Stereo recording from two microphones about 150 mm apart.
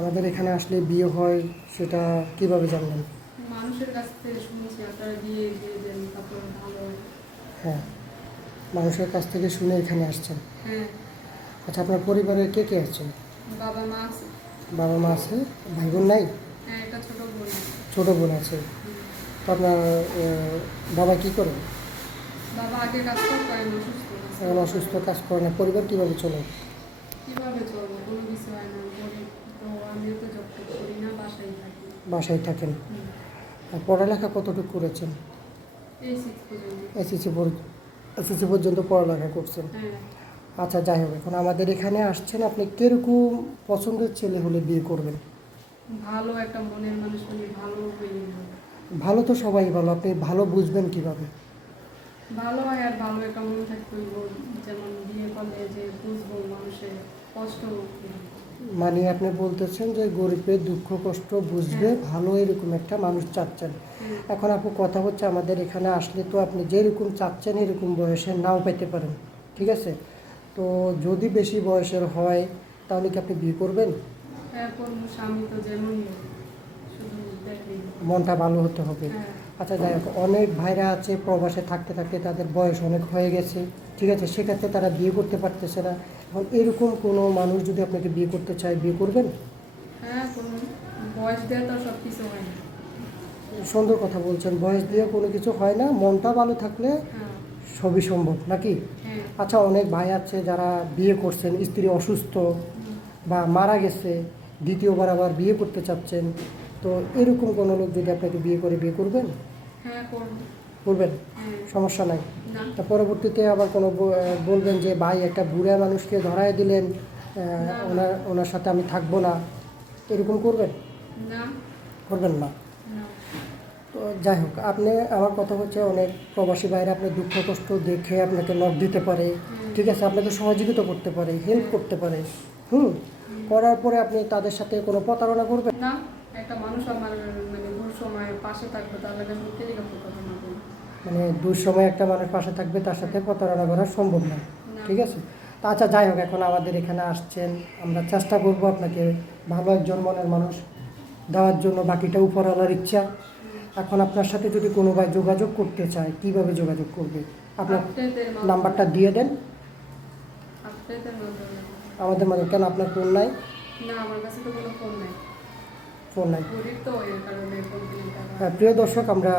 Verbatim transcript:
আমাদের এখানে আসলে বিয়ে হয় সেটা কিভাবে জানলেন? মানুষের কাছ থেকে শুনেছি আপনারা বিয়ে দিয়ে দেন, তারপর ভালো। হ্যাঁ, মানুষের কাছ থেকে শুনে এখানে আসছেন। হ্যাঁ। আচ্ছা, আপনার পরিবারে কে কে আছেন? বাবা মা আছে। বাবা মা আছে, ভাই বোন নাই? হ্যাঁ, একটা ছোট বোন আছে। ছোট বোন আছে। তো আপনার বাবা কি করে? বাবা আগে কাজ করতো, এখন অসুস্থ। এখন অসুস্থ, কাজ করে না। পরিবার কিভাবে চলে? কিভাবে চলবে, কোনো কিছু হয় না। তো আমিও তো জব করি না, বাসায় থাকি। বাসায় থাকেন। আর পড়ালেখা কতটুকু করেছেন? এসএসসি পর্যন্ত। এসএসসি পর্যন্ত পড়ালেখা করছেন। আচ্ছা, যাই হোক, এখন আমাদের এখানে আসছেন, আপনি কিরকম পছন্দের ছেলে হলে বিয়ে করবেন? ভালো একটা মনের মানুষ হলে ভালো। ভালো তো সবাই ভালো, আপনি ভালো বুঝবেন কিভাবে? ভালো হয় আর ভালো একটা মন থাকতে হইব, যেমন বিয়ে করলে যে বুঝবো মানুষের কষ্ট। মানে আপনি বলতেছেন যে গরিবের দুঃখ কষ্ট বুঝবে, ভালো এরকম একটা মানুষ চাচ্ছেন। এখন আপু কথা হচ্ছে, আমাদের এখানে আসলে তো আপনি যেরকম চাচ্ছেন এরকম বয়সের নাও পেতে পারেন, ঠিক আছে? তো যদি বেশি বয়সের হয় তাহলে কি আপনি বিয়ে করবেন? হ্যাঁ করব, স্বামী তো যেমন, শুধু মনটা ভালো হতে হবে। আচ্ছা, যাই হোক, অনেক ভাইরা আছে প্রবাসে থাকতে থাকতে তাদের বয়স অনেক হয়ে গেছে, ঠিক আছে, সেক্ষেত্রে তারা বিয়ে করতে পারতেছে না। এখন এরকম কোনো মানুষ যদি আপনাকে বিয়ে করতে চায়, বিয়ে করবেন? হ্যাঁ, বয়স দিয়ে তো সব কিছু হয় না। সুন্দর কথা বলছেন, বয়স দিয়ে কোনো কিছু হয় না, মনটা ভালো থাকলে সবই সম্ভব, নাকি? আচ্ছা, অনেক ভাই আছে যারা বিয়ে করছেন, স্ত্রী অসুস্থ বা মারা গেছে, দ্বিতীয়বার আবার বিয়ে করতে চাচ্ছেন, তো এরকম কোনো লোক যদি আপনাকে বিয়ে করে, বিয়ে করবেন? হ্যাঁ করবেন, সমস্যা নাই। তা পরবর্তীতে আবার কোনো বলবেন যে ভাই একটা বুড়া মানুষকে ধরায় দিলেন, ওনার ওনার সাথে আমি থাকবো না, এরকম করবেন? না, করবেন না। তো যাই হোক, আপনি, আমার কথা হচ্ছে, অনেক প্রবাসী বাইরে আপনার দুঃখ কষ্ট দেখে আপনাকে নক দিতে পারে, ঠিক আছে, আপনাকে সহযোগিতা করতে পারে, হেল্প করতে পারে। হুম করার পরে আপনি তাদের সাথে কোনো প্রতারণা করবেন না? একটা মানুষ আমার মানে দুঃসময় পাশে থাকবে, তাহলে আমি কেলিকা প্রতারণা করব? মানে দুঃসময় একটা মানুষ পাশে থাকবে, তার সাথে প্রতারণা করা সম্ভব না, ঠিক আছে? তা আচ্ছা, যাই হোক, এখন আমাদের এখানে আসছেন, আমরা চেষ্টা করব আপনাকে ভালো একজন মনের মানুষ দেওয়ার জন্য, বাকিটা উপরওয়ালার ইচ্ছা। এখন আপনার সাথে যদি কোনো ভাই যোগাযোগ করতে চায়, কিভাবে যোগাযোগ করবে? আপনার নাম্বারটা দিয়ে দেন। আমাদের মানে কেন, আপনার ফোন নাই? না, আমার কাছে তো কোনো ফোন নাই। ফোন নাই। প্রিয় দর্শক, আমরা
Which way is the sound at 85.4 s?
20° left (ahead or behind).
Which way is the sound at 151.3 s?
10° left (ahead or behind).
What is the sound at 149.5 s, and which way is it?
Speech, 10° left (ahead or behind).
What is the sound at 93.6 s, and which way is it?
Speech, 15° left (ahead or behind).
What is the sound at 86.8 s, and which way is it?
Speech, 20° left (ahead or behind).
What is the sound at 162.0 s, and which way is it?
Speech, 10° left (ahead or behind).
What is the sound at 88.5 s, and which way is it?
Speech, 15° left (ahead or behind).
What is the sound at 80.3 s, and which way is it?
A woman's voice, 15° left (ahead or behind).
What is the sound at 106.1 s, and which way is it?
Speech, 15° left (ahead or behind).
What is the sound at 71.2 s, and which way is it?
Speech, 15° left (ahead or behind).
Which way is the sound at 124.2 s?
10° left (ahead or behind).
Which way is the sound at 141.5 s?
15° left (ahead or behind).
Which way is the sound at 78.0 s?
20° left (ahead or behind).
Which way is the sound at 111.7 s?
15° left (ahead or behind).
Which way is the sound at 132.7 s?
15° left (ahead or behind).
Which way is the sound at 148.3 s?
10° left (ahead or behind).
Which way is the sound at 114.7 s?
15° left (ahead or behind).